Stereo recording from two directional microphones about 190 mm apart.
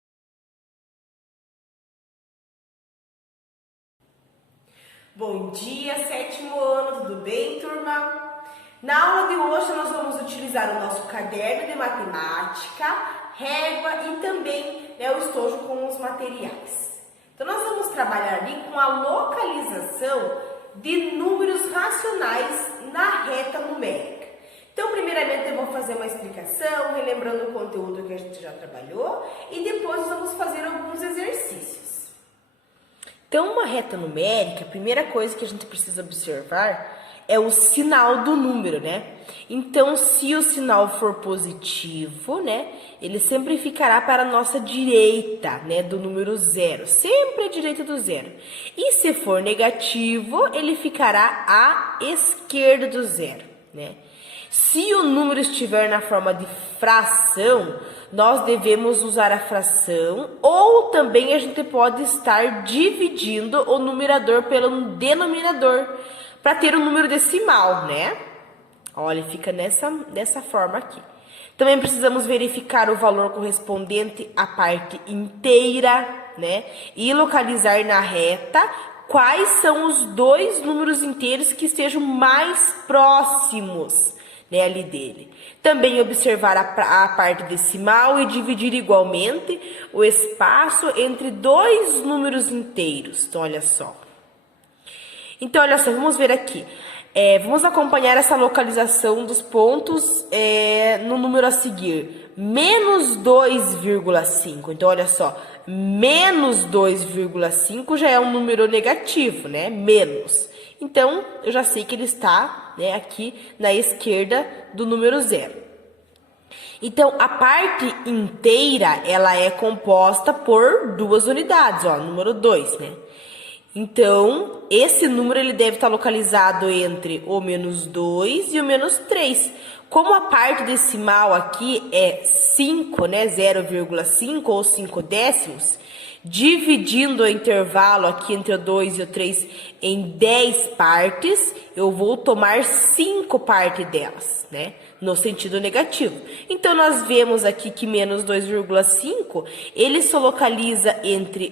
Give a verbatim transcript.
Bom dia, sétimo ano, tudo bem, turma? Na aula de hoje nós vamos utilizar o nosso caderno de matemática, régua e também né, o estojo com os materiais. Então nós vamos trabalhar ali com a localização de números racionais na reta numérica. Então primeiramente eu vou fazer uma explicação, relembrando o conteúdo que a gente já trabalhou e depois vamos fazer alguns exercícios. Então, uma reta numérica, a primeira coisa que a gente precisa observar é o sinal do número, né? Então, se o sinal for positivo, né, ele sempre ficará para a nossa direita, né, do número zero, sempre à direita do zero. E se for negativo, ele ficará à esquerda do zero, né? Se o número estiver na forma de fração, nós devemos usar a fração ou também a gente pode estar dividindo o numerador pelo denominador para ter um número decimal, né? Olha, fica nessa, dessa forma aqui. Também precisamos verificar o valor correspondente à parte inteira, né? E localizar na reta quais são os dois números inteiros que estejam mais próximos, né, ali dele. Também observar a, a parte decimal e dividir igualmente o espaço entre dois números inteiros. Então, olha só. Então, olha só, vamos ver aqui. É, vamos acompanhar essa localização dos pontos é, no número a seguir. Menos dois vírgula cinco. Então, olha só. Menos dois vírgula cinco já é um número negativo, né? Menos. Então, eu já sei que ele está, né, aqui na esquerda do número zero. Então, a parte inteira, ela é composta por duas unidades, ó, número dois, né? Então, esse número ele deve estar localizado entre o menos dois e o menos três. Como a parte decimal aqui é cinco, né, zero vírgula cinco ou cinco décimos, dividindo o intervalo aqui entre o dois e o três em dez partes, eu vou tomar cinco partes delas, né? No sentido negativo. Então, nós vemos aqui que menos dois vírgula cinco, ele se localiza entre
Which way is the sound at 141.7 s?
35° right (ahead or behind).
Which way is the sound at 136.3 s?
30° right (ahead or behind).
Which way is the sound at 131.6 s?
30° right (ahead or behind).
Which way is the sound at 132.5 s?
30° right (ahead or behind).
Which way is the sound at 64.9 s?
30° right (ahead or behind).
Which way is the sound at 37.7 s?
25° right (ahead or behind).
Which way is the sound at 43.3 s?
30° right (ahead or behind).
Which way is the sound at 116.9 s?
30° right (ahead or behind).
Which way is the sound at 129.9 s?
30° right (ahead or behind).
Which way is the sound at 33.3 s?
30° right (ahead or behind).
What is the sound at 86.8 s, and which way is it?
A woman's voice, 30° right (ahead or behind).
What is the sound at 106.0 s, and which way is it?
Music, 25° right (ahead or behind).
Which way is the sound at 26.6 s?
5° left (ahead or behind).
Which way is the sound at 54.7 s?
30° right (ahead or behind).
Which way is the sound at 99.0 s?
30° right (ahead or behind).